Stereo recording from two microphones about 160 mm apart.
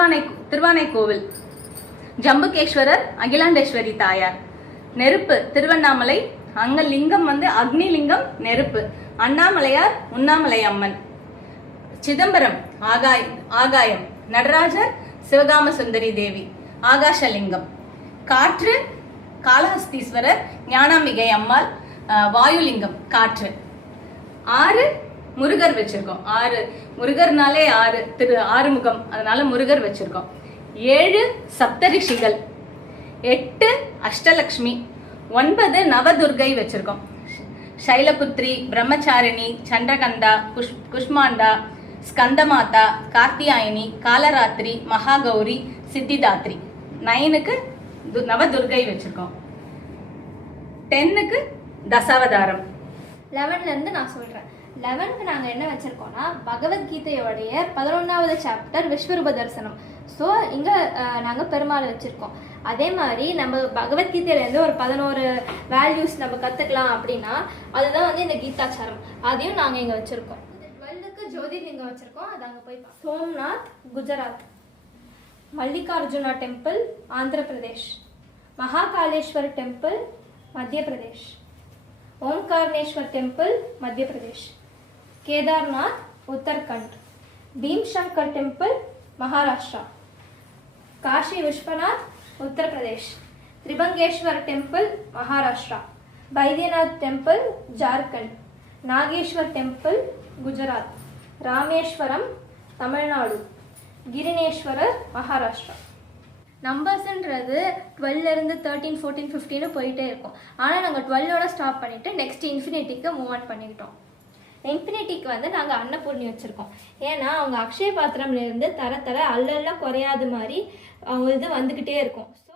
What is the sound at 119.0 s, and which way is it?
A woman's voice, 45° right (ahead or behind).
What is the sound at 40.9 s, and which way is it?
A woman's voice, 5° left (ahead or behind).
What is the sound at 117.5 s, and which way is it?
A woman's voice, 30° right (ahead or behind).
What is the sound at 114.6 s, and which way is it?
A woman's voice, 25° right (ahead or behind).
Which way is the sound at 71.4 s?
15° right (ahead or behind).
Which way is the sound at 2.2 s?
10° left (ahead or behind).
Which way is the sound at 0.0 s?
10° left (ahead or behind).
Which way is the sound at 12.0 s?
25° left (ahead or behind).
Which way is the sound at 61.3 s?
25° right (ahead or behind).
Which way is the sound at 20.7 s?
25° left (ahead or behind).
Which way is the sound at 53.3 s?
25° right (ahead or behind).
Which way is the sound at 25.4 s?
5° left (ahead or behind).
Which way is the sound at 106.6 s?
25° right (ahead or behind).